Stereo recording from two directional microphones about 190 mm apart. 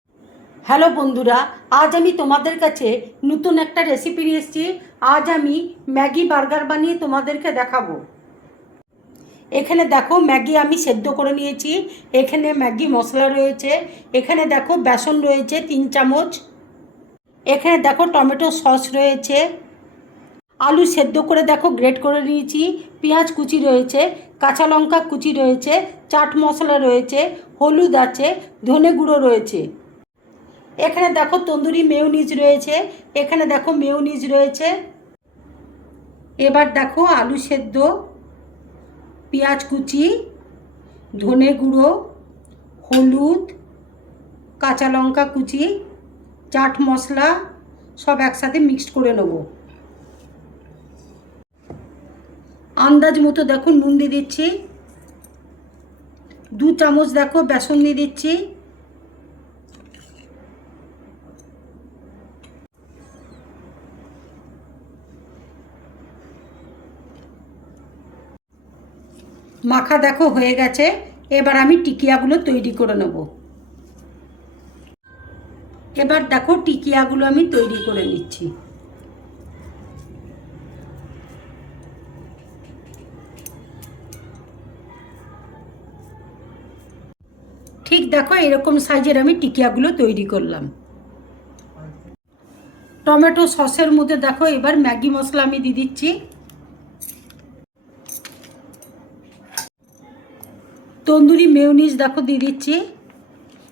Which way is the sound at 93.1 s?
60° left (ahead or behind).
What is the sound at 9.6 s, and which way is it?
A woman's voice, 25° left (ahead or behind).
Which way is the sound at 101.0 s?
55° left (ahead or behind).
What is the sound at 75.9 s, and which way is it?
A woman's voice, 60° left (ahead or behind).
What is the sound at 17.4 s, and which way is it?
A woman's voice, 30° left (ahead or behind).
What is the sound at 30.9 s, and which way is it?
A woman's voice, 25° left (ahead or behind).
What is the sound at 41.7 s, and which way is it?
A woman's voice, 55° left (ahead or behind).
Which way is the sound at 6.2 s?
5° right (ahead or behind).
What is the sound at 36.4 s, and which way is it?
A woman's voice, 55° left (ahead or behind).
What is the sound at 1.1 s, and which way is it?
A woman's voice, 35° left (ahead or behind).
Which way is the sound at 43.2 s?
55° left (ahead or behind).